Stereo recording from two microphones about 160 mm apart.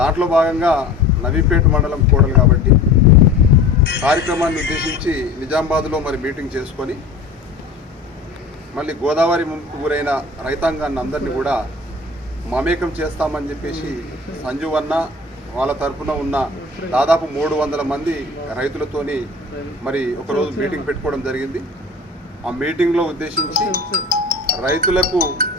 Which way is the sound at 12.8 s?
10° right (ahead or behind).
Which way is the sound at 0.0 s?
10° right (ahead or behind).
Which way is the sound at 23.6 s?
65° right (ahead or behind).